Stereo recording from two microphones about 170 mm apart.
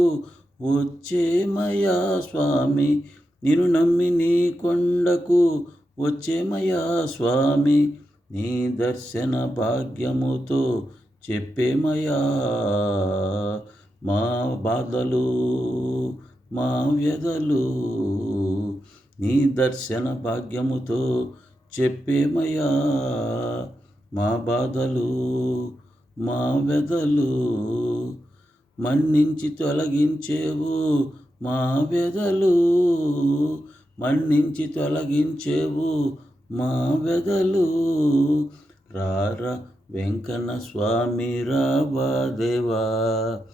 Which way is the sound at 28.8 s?
10° left (ahead or behind).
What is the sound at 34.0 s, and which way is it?
Speech, 10° left (ahead or behind).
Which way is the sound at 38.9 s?
5° left (ahead or behind).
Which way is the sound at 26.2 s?
5° left (ahead or behind).